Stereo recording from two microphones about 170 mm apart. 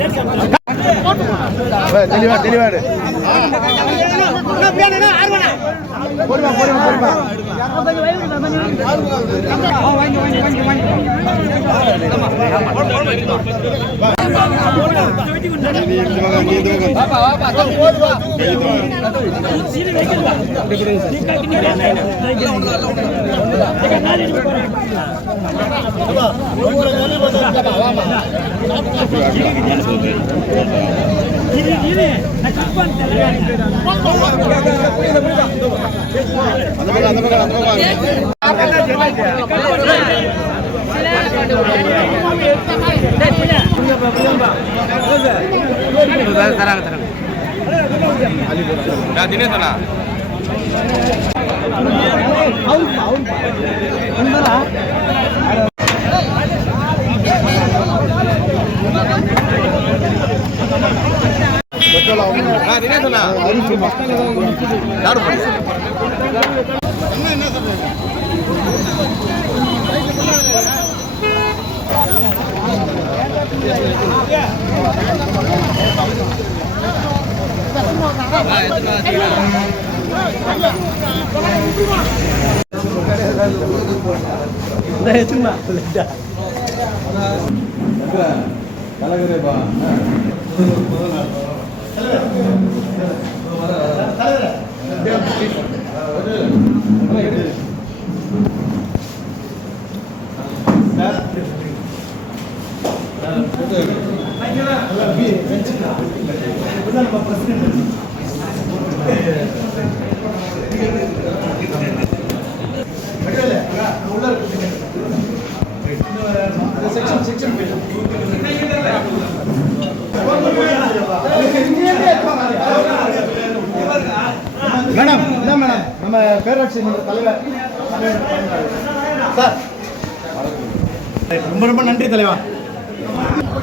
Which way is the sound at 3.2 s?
55° right (ahead or behind).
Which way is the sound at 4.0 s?
45° right (ahead or behind).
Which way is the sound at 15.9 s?
70° right (ahead or behind).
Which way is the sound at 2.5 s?
10° right (ahead or behind).